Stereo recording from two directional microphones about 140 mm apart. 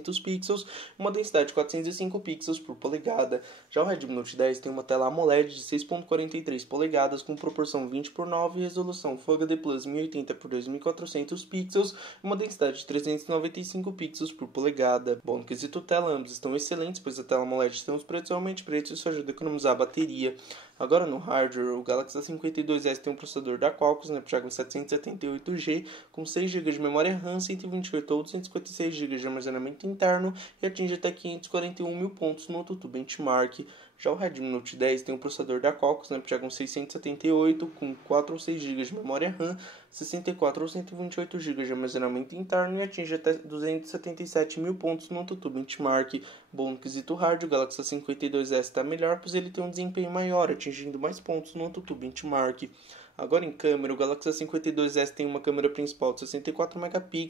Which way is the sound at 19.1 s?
45° right (ahead or behind).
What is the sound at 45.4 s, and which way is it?
Speech, 40° right (ahead or behind).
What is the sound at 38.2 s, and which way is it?
Speech, 40° right (ahead or behind).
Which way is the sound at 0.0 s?
45° right (ahead or behind).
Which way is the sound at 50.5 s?
60° right (ahead or behind).